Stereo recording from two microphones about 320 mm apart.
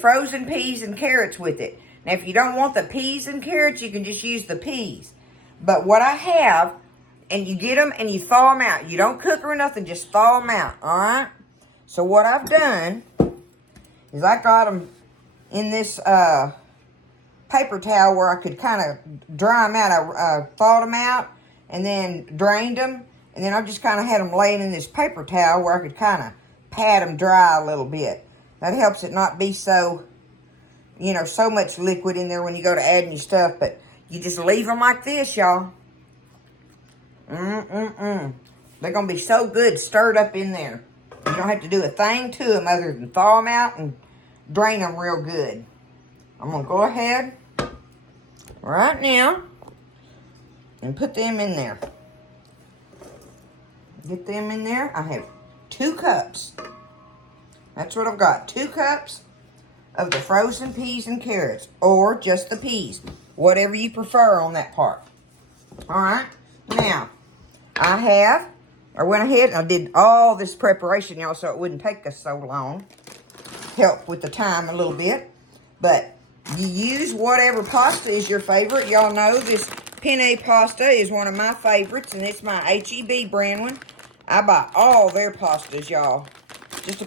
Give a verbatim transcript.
frozen peas and carrots with it. Now, if you don't want the peas and carrots, you can just use the peas. But what I have, and you get them and you thaw them out. You don't cook or nothing, just thaw them out, all right? So what I've done is I got them in this uh, paper towel where I could kind of dry them out. I uh, thawed them out and then drained them. And then I just kind of had them laying in this paper towel where I could kind of pat them dry a little bit. That helps it not be so, you know, so much liquid in there when you go to add your stuff. But you just leave them like this, y'all. Mm-mm-mm. They're going to be so good stirred up in there. You don't have to do a thing to them other than thaw them out and drain them real good. I'm going to go ahead right now and put them in there. Get them in there. I have two cups. That's what I've got. Two cups of the frozen peas and carrots. Or just the peas. Whatever you prefer on that part. Alright. Now, I have, I went ahead and I did all this preparation, y'all, so it wouldn't take us so long. Help with the time a little bit. But you use whatever pasta is your favorite. Y'all know this penne pasta is one of my favorites, and it's my H E B brand one. I buy all their pastas, y'all. Just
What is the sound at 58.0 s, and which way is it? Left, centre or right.
Speech, centre.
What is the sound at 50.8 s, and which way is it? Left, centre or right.
Speech, centre.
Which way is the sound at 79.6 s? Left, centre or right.
Centre.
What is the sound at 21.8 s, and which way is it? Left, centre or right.
Speech, centre.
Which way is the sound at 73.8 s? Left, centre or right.
Centre.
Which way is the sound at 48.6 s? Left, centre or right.
Centre.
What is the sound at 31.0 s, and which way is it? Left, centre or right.
Speech, centre.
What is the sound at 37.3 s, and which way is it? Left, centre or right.
Speech, centre.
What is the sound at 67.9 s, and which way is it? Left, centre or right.
Speech, centre.